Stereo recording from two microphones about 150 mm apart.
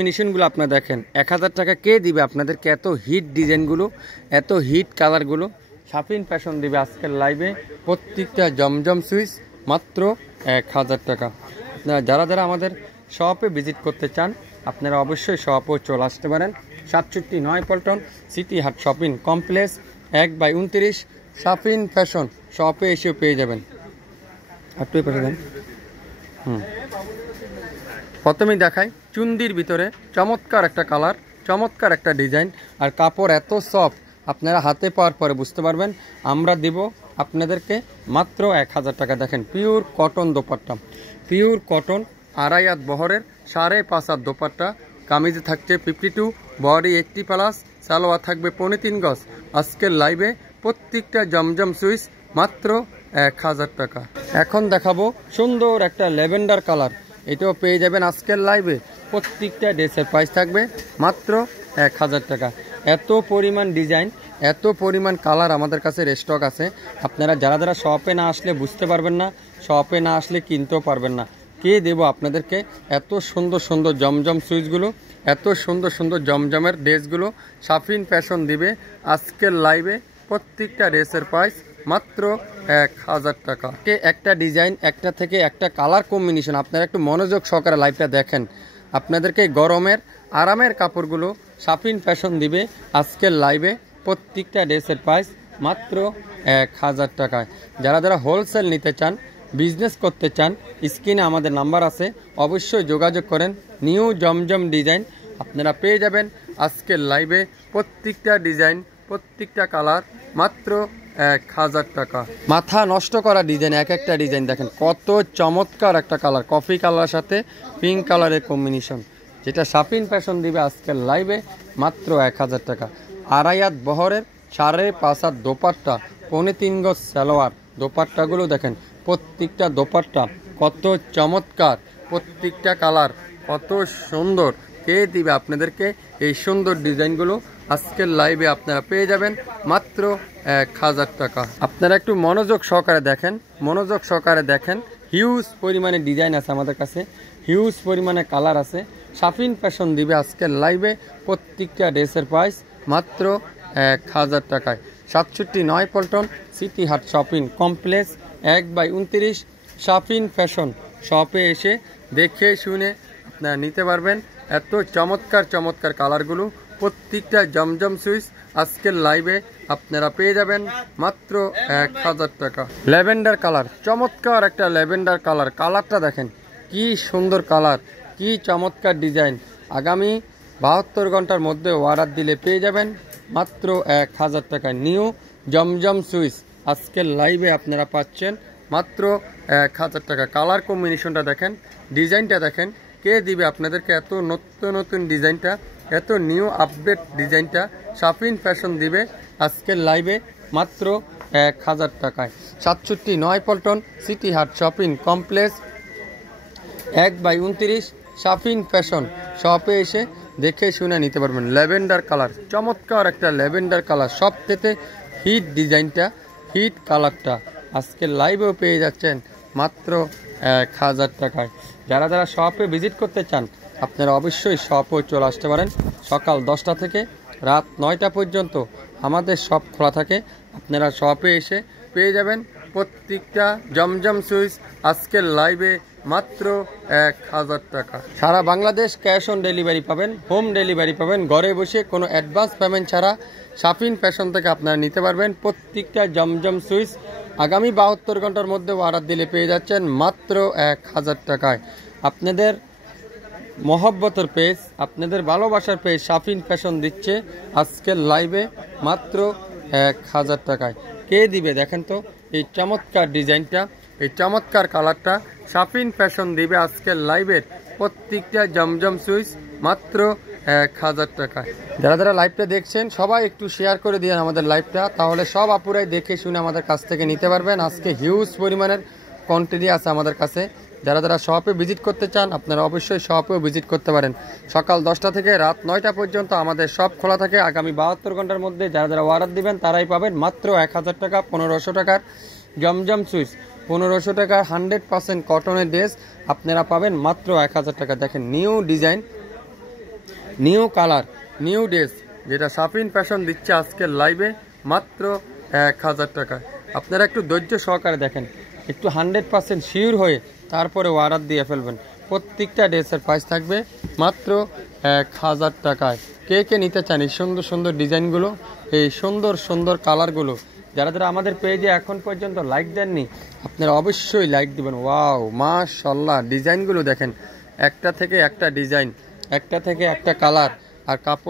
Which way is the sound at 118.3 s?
20° right (ahead or behind).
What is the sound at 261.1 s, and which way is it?
Speech, 55° right (ahead or behind).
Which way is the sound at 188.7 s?
30° right (ahead or behind).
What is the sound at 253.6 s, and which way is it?
A man's voice, 50° right (ahead or behind).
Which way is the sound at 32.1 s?
30° right (ahead or behind).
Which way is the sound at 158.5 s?
35° right (ahead or behind).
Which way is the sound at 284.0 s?
20° right (ahead or behind).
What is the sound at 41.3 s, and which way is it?
Speech, 80° right.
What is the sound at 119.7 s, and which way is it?
Speech, 25° right (ahead or behind).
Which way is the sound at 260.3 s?
30° right (ahead or behind).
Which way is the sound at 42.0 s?
30° right (ahead or behind).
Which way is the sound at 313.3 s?
10° right (ahead or behind).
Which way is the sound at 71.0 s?
45° right (ahead or behind).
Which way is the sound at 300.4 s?
50° right (ahead or behind).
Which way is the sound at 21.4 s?
25° right (ahead or behind).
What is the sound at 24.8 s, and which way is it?
Speech, 45° right (ahead or behind).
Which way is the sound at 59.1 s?
45° right (ahead or behind).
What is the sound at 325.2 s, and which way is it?
Speech, 25° right (ahead or behind).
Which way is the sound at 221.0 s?
45° right (ahead or behind).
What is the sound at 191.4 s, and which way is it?
Speech, 30° right (ahead or behind).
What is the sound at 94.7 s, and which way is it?
A man's voice, 45° right (ahead or behind).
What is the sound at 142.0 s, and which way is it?
Speech, 5° right (ahead or behind).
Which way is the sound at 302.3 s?
20° right (ahead or behind).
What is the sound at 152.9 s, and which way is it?
A man's voice, 15° right (ahead or behind).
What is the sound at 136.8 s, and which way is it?
Speech, 25° right (ahead or behind).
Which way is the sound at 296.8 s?
35° right (ahead or behind).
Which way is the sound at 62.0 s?
35° right (ahead or behind).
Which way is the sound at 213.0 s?
15° right (ahead or behind).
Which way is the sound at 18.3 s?
45° right (ahead or behind).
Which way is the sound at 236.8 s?
20° right (ahead or behind).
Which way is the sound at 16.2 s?
90° right.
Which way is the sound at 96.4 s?
35° right (ahead or behind).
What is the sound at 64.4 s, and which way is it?
Speech, 25° right (ahead or behind).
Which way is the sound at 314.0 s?
Centre (ahead or behind).